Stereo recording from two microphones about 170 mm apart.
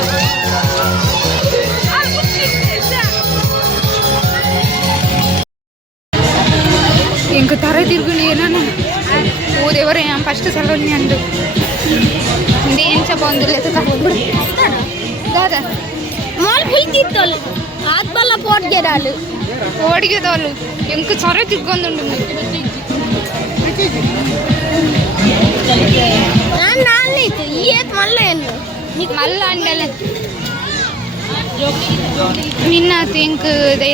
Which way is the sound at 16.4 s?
20° left (ahead or behind).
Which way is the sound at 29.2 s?
10° right (ahead or behind).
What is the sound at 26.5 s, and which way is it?
A child's voice, 25° left (ahead or behind).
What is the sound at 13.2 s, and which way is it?
Chatter, 15° left (ahead or behind).